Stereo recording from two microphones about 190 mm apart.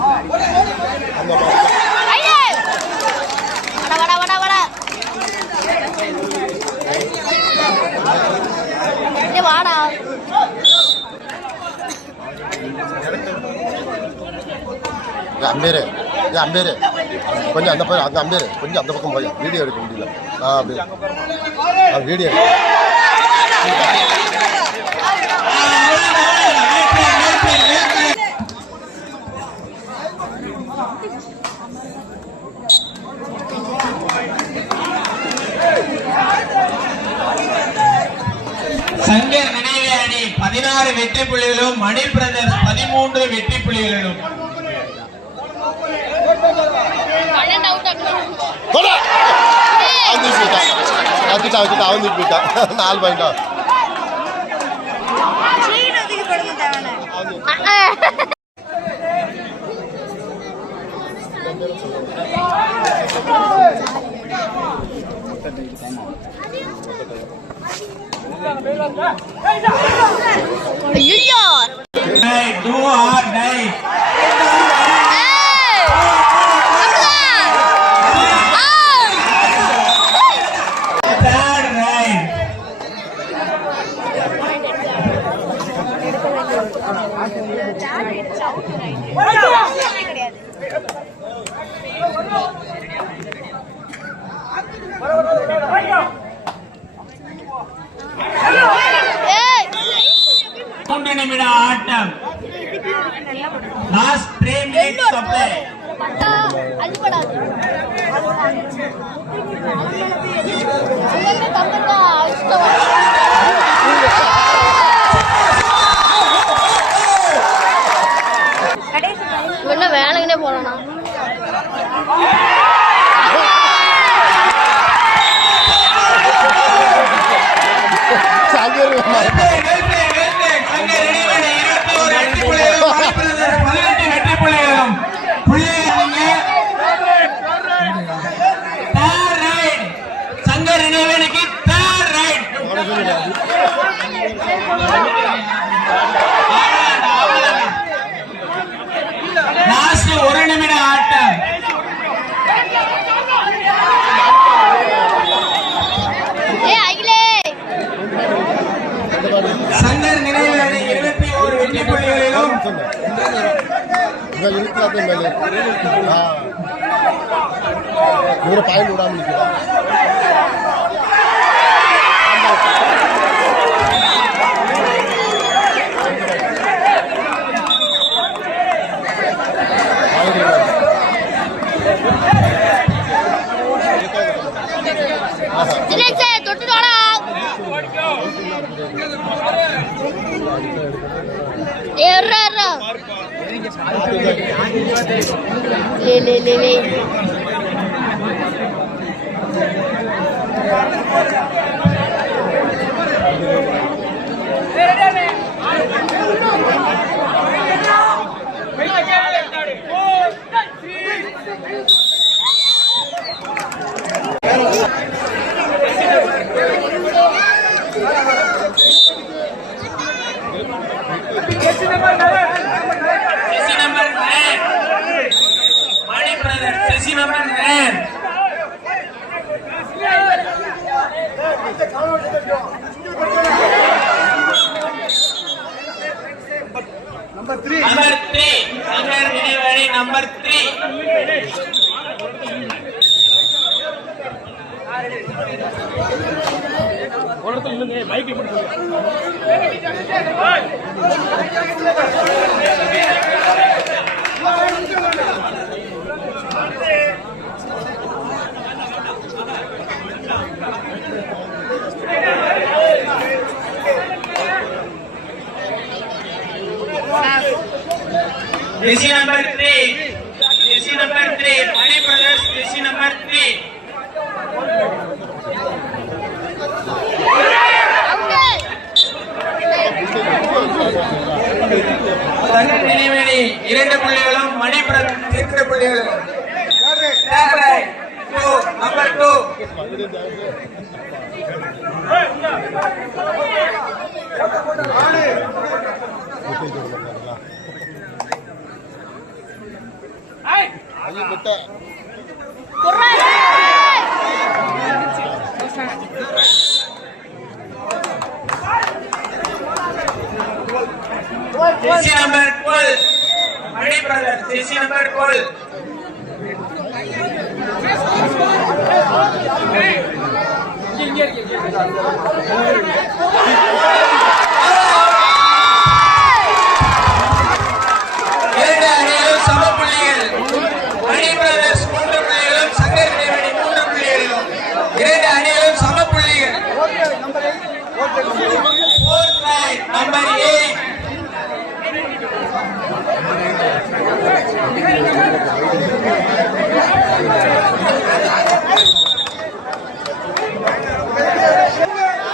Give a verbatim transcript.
வாடா அம்பேரு அம்பேரு கொஞ்சம் அந்த பக்கம் அந்த அம்பேரு கொஞ்சம் அந்த பக்கம் போய் வீடியோ எடுக்க முடியல. ஆ அப்படியே வீடியோ சங்கர் நினைவு அணி பதினாறு வெற்றி புள்ளிகளும் மணி பிரதர்ஸ் பதிமூன்று வெற்றி புள்ளிகளிலும். நாலு பாயிண்டா ஐயோ do or die மூன்று நிமிட ஆட்டம். Last three minutes of play. அல்படாது அங்கே தம்பா இஷ்டம் கடைசி என்ன வேலைக்குனே போறேனா சாகர் ஒரு நிமிட ஆட்டம். சங்கர் நினைவு அணி இருபத்தி ஒரு வெற்றி புள்ளிகளிலும் பாயிண்ட் விடாம நிற்கிறார். தொட்டு ले ले ले ले Number three. Number three. Number three. Jersey number three. Jersey number three. Money Brothers. Jersey number three. தங்க நினைவெளி இரண்டு புள்ளிகளும் மணி பிரதர்ஸ் இரண்டு புள்ளிகளும். Number two. Jersey number twelve. Money Brothers. Jersey number twelve. Number eight.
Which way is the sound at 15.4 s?
20° left (ahead or behind).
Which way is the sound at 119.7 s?
Centre (ahead or behind).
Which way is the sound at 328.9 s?
Centre (ahead or behind).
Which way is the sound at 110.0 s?
30° right (ahead or behind).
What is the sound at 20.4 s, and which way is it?
Speech, 20° left (ahead or behind).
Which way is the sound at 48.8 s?
Centre (ahead or behind).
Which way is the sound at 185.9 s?
Centre (ahead or behind).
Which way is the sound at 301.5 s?
30° left (ahead or behind).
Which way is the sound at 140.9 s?
Centre (ahead or behind).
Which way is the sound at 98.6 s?
Centre (ahead or behind).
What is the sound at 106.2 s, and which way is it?
Speech, 35° right (ahead or behind).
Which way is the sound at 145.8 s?
Centre (ahead or behind).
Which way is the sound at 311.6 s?
15° left (ahead or behind).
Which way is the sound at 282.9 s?
Centre (ahead or behind).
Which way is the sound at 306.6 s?
Centre (ahead or behind).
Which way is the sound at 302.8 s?
10° right (ahead or behind).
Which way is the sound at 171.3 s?
Centre (ahead or behind).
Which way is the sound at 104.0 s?
Centre (ahead or behind).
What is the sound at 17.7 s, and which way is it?
Speech, 20° left (ahead or behind).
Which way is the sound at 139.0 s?
Centre (ahead or behind).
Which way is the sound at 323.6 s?
Centre (ahead or behind).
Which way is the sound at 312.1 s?
Centre (ahead or behind).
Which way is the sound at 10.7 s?
Centre (ahead or behind).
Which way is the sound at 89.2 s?
5° right (ahead or behind).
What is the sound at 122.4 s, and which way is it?
Crowd, centre (ahead or behind).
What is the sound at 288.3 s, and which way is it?
A man's voice, centre (ahead or behind).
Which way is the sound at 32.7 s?
55° left (ahead or behind).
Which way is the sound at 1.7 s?
Centre (ahead or behind).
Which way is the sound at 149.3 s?
Centre (ahead or behind).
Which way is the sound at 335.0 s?
Centre (ahead or behind).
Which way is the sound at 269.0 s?
Centre (ahead or behind).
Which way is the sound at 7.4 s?
55° right (ahead or behind).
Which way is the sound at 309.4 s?
30° right (ahead or behind).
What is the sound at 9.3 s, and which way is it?
Chatter, 10° left (ahead or behind).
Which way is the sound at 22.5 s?
Centre (ahead or behind).